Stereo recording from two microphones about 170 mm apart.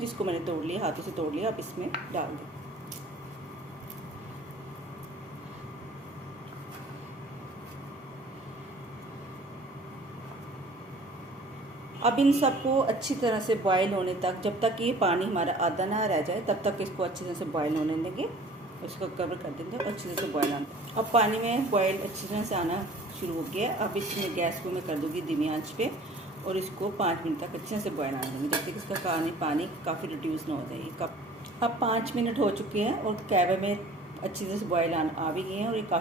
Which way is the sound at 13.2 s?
30° right (ahead or behind).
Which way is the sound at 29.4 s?
35° right (ahead or behind).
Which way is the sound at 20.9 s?
40° right (ahead or behind).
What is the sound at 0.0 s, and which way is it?
A woman's voice, 35° right (ahead or behind).